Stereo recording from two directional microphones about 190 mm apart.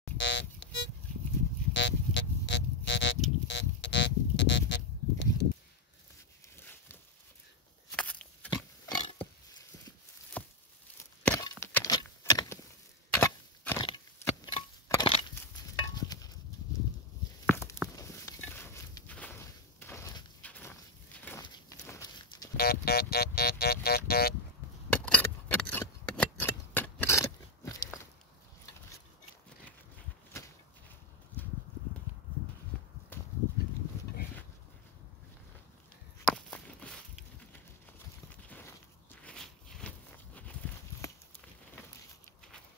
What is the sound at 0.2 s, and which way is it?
Music, 75° left (ahead or behind).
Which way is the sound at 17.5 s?
15° left (ahead or behind).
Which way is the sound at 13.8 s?
25° left (ahead or behind).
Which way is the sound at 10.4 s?
10° left (ahead or behind).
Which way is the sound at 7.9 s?
5° left (ahead or behind).